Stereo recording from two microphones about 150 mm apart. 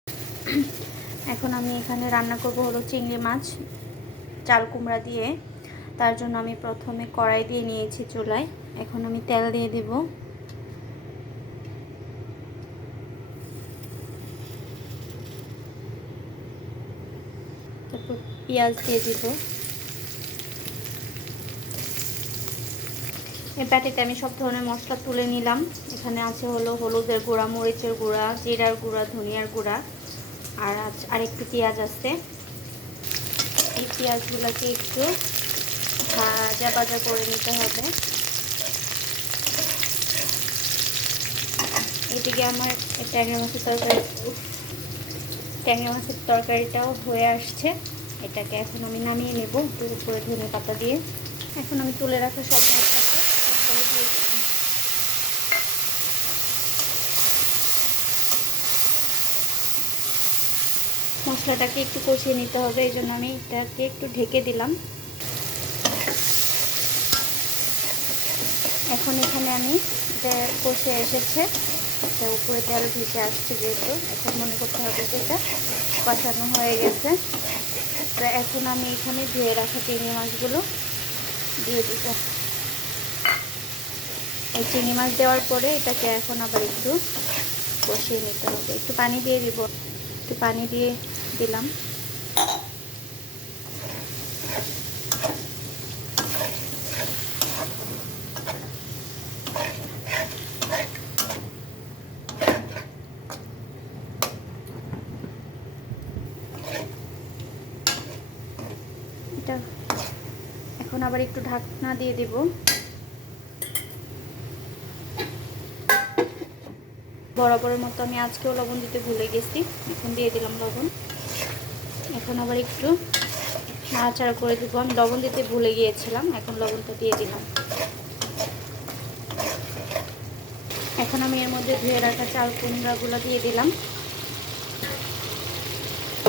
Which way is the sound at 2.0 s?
20° left (ahead or behind).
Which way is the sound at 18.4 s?
30° left (ahead or behind).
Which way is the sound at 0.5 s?
20° left (ahead or behind).